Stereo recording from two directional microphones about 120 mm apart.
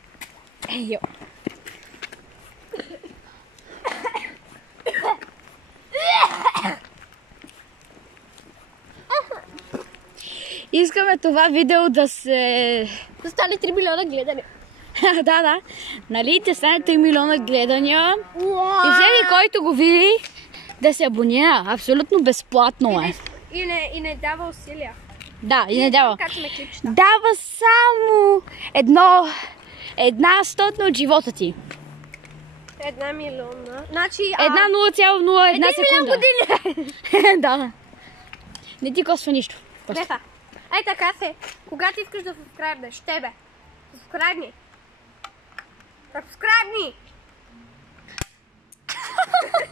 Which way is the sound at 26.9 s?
30° right (ahead or behind).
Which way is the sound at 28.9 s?
20° right (ahead or behind).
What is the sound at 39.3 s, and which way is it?
Speech, 75° right (ahead or behind).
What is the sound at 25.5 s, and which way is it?
Speech, 40° right (ahead or behind).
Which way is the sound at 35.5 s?
15° right (ahead or behind).